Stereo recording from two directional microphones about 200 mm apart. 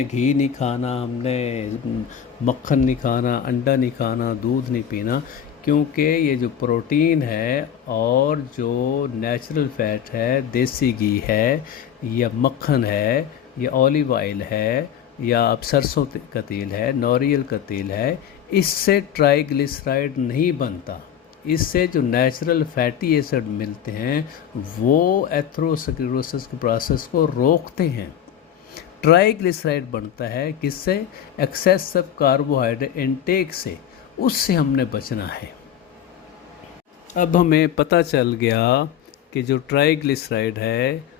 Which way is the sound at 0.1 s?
40° left (ahead or behind).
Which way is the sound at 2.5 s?
40° left (ahead or behind).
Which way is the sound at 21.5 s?
45° left (ahead or behind).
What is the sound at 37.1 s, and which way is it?
Speech, 40° left (ahead or behind).